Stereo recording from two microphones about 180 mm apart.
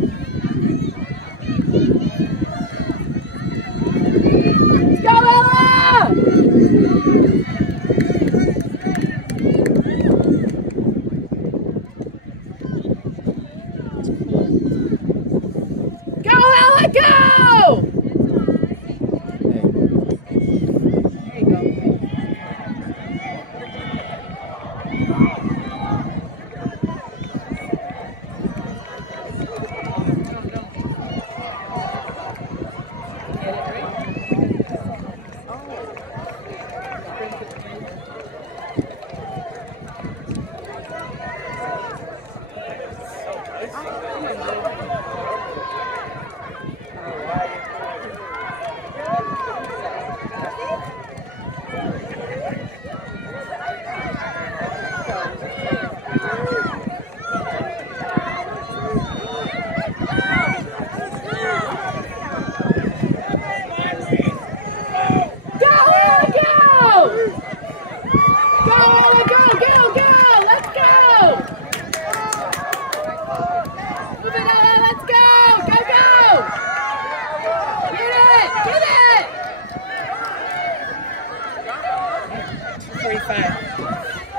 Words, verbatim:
forty-five.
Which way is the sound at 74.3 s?
55° right (ahead or behind).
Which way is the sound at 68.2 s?
45° right (ahead or behind).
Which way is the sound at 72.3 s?
60° right (ahead or behind).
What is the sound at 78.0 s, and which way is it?
Run, 60° right (ahead or behind).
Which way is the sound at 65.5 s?
30° right (ahead or behind).